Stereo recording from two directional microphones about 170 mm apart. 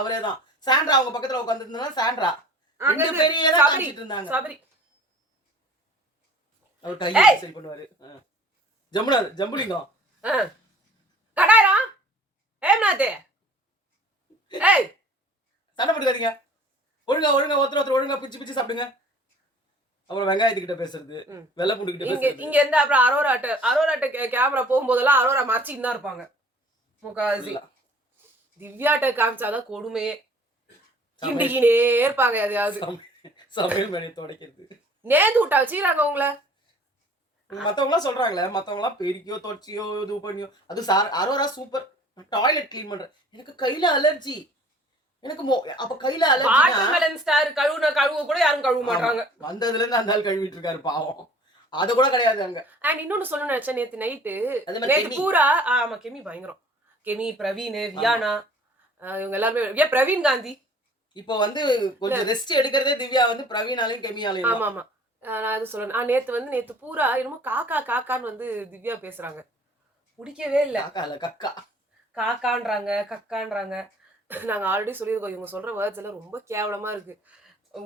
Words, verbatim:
அவரேதான் Sandra அவங்க பக்கத்துல உட்கார்ந்திருந்தாங்க. Sandra ரெண்டு பேரையே தான் காமிச்சிட்டு இருந்தாங்க. சபரி அவர் கையை சரி பண்ணுவாரு. ஜமுனா ஜம்புலிங்கம் கடாரா ஏம்னாதே ஏய் சண்டை போட்டுக்காதீங்க. ஒழுங்கா ஒழுங்கா ஒருத்தர் ஒருத்தர் ஒழுங்கா பிச்சு பிச்சு சாப்பிடுங்க. அப்புறம் வெங்காயத்துக்கிட்ட பேசுறது, வெள்ளை பூண்டு கிட்ட பேசுறது. இங்க இருந்து அப்புறம் அரோராட்ட அரோராட்ட கேமரா போகும்போதெல்லாம் அரோரா மறைச்சிட்டு தான் இருப்பாங்க முக்காவாசி. திவ்யாட்ட காமிச்சாதான் கொடுமையே. கிண்டிக்கினே இருப்பாங்க. எதையாவது சமையல் மேலே துடைக்கிறது. நேர்ந்து விட்டா வச்சுக்கிறாங்க உங்களை. மத்தவங்களாம் சொல்றாங்களே, மத்தவங்களாம் பெருக்கியோ தொடச்சியோ இது பண்ணியோ. அது அரோரா சூப்பர் டாய்லெட் கிளீன் பண்ற. எனக்கு கையில அலர்ஜி. எனக்கு அப்ப கையில அலர்ஜி. வாட்டர்மெலன் ஸ்டார் கழுவுன கழுவ கூட யாரும் கழுவ மாட்டாங்க. வந்ததுல இருந்து அந்த ஆள் கழுவிட்டு இருக்காரு பாவம். அது கூட கிடையாது அங்க. அண்ட் இன்னொன்னு சொல்லணும்னு நினைச்சேன். நேத்து நைட்டு நேத்து பூரா ஆமா கெமி பயங்கரம். கெமி, பிரவீன், வியானா இவங்க எல்லாருமே. ஏன் பிரவீன் காந்தி இப்போ வந்து கொஞ்சம் ரெஸ்ட் எடுக்கிறதே திவ்யா வந்து பிரவீனாலையும் கெமியாலையும். ஆமா ஆமா நான் அது சொல்லணும். நேத்து வந்து நேத்து பூரா என்னமோ காக்கா காக்கான்னு வந்து திவ்யா பேசுறாங்க. பிடிக்கவே இல்லை. கக்கா காக்கான்றாங்க கக்கான்றாங்க. நாங்க ஆல்ரெடி சொல்லியிருக்கோம் இவங்க சொல்ற வேர்ட்ஸ் எல்லாம் ரொம்ப கேவலமா இருக்கு.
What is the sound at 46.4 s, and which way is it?
A woman's voice, 10° right (ahead or behind).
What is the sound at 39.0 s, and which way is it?
Speech, 25° left (ahead or behind).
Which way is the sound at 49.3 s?
25° left (ahead or behind).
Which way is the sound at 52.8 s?
10° right (ahead or behind).